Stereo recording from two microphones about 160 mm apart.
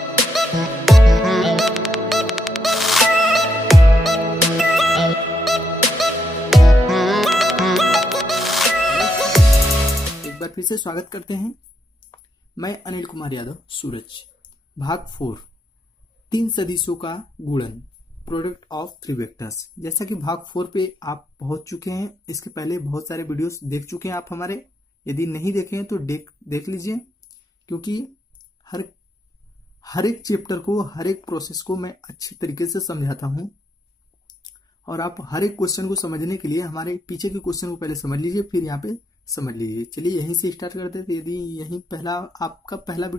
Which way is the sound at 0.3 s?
Centre (ahead or behind).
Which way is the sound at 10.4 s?
25° left (ahead or behind).